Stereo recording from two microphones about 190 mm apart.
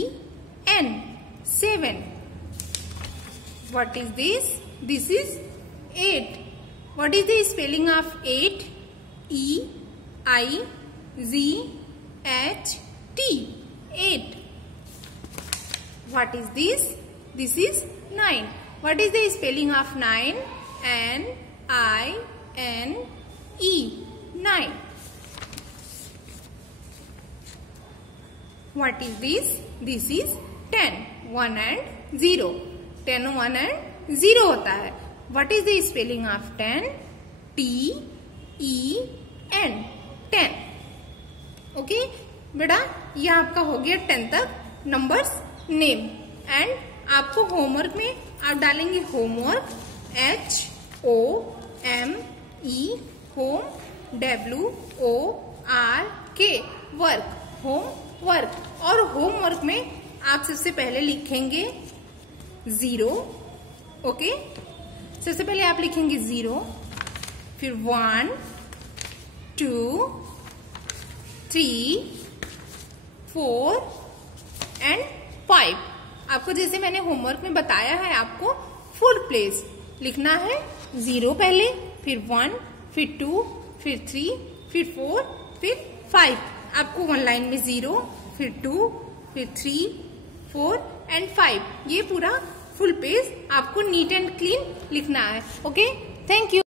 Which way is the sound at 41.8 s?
45° left (ahead or behind).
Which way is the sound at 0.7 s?
50° left (ahead or behind).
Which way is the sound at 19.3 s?
45° left (ahead or behind).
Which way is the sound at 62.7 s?
50° left (ahead or behind).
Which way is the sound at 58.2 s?
45° left (ahead or behind).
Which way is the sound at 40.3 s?
50° left (ahead or behind).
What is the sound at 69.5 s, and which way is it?
A woman's voice, 45° left (ahead or behind).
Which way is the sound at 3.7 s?
45° left (ahead or behind).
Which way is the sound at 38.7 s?
50° left (ahead or behind).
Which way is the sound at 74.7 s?
45° left (ahead or behind).